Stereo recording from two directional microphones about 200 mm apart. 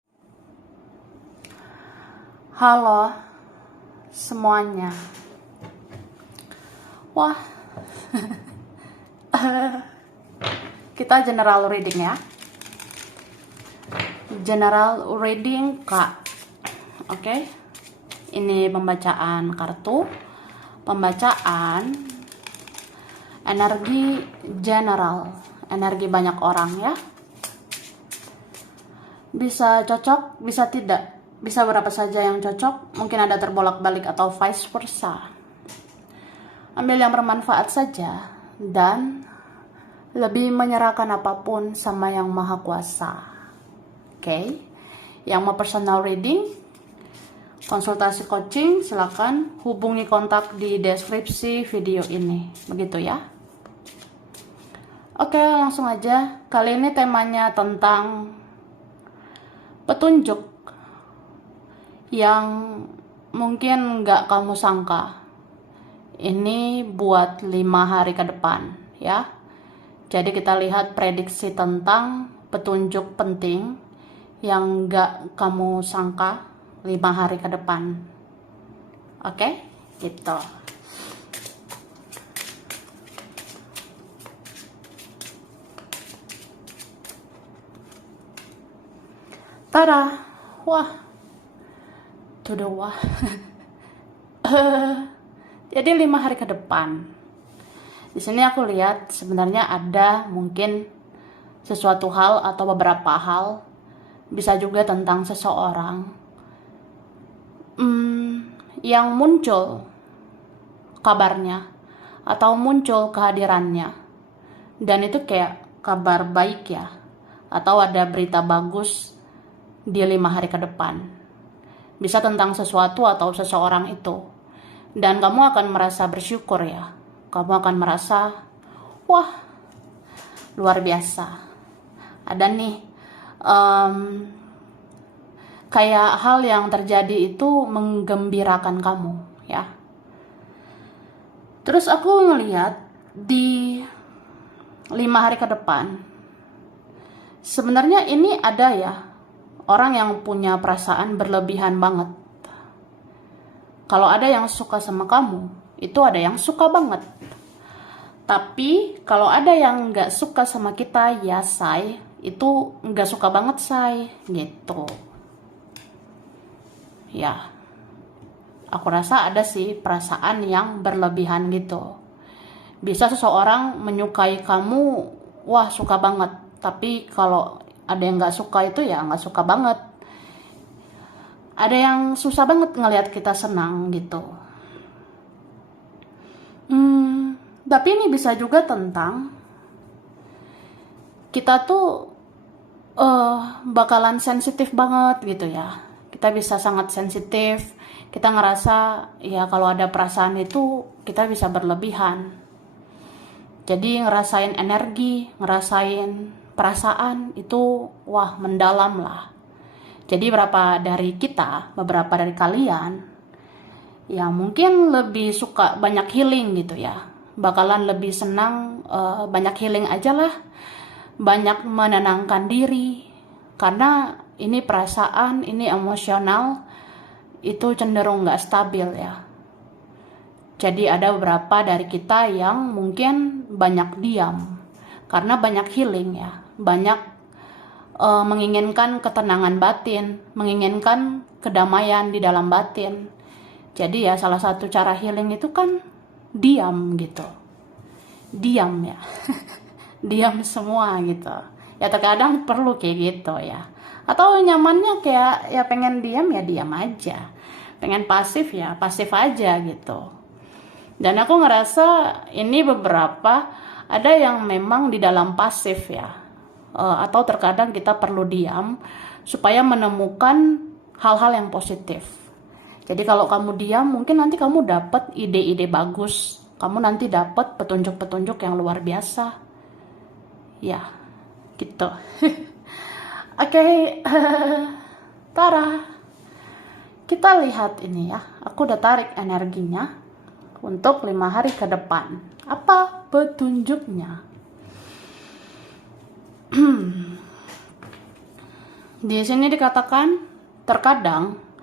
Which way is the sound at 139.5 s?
20° right (ahead or behind).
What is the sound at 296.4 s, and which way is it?
Throat clearing, 20° right (ahead or behind).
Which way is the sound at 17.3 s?
30° right (ahead or behind).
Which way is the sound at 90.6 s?
20° right (ahead or behind).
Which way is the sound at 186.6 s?
25° right (ahead or behind).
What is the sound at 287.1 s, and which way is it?
A woman's voice, 20° right (ahead or behind).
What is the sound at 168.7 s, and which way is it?
A woman's voice, 25° right (ahead or behind).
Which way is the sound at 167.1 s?
25° right (ahead or behind).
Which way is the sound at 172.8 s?
25° right (ahead or behind).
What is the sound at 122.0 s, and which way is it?
A woman's voice, 25° right (ahead or behind).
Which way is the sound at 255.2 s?
15° right (ahead or behind).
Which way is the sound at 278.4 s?
30° right (ahead or behind).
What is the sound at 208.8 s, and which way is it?
A woman's voice, 30° right (ahead or behind).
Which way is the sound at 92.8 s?
25° right (ahead or behind).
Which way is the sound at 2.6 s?
10° right (ahead or behind).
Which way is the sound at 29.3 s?
25° right (ahead or behind).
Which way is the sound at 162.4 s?
30° right (ahead or behind).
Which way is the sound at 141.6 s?
20° right (ahead or behind).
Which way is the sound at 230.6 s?
25° right (ahead or behind).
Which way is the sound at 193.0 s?
25° right (ahead or behind).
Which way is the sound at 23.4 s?
20° right (ahead or behind).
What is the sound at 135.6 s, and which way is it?
A woman's voice, 20° right (ahead or behind).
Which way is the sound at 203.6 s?
20° right (ahead or behind).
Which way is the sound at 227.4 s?
30° right (ahead or behind).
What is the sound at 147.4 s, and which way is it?
A woman's voice, 20° right (ahead or behind).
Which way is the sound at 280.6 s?
30° right (ahead or behind).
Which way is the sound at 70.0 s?
25° right (ahead or behind).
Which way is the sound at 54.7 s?
25° right (ahead or behind).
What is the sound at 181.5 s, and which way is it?
A woman's voice, 25° right (ahead or behind).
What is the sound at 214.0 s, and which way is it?
A woman's voice, 20° right (ahead or behind).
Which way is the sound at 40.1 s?
15° right (ahead or behind).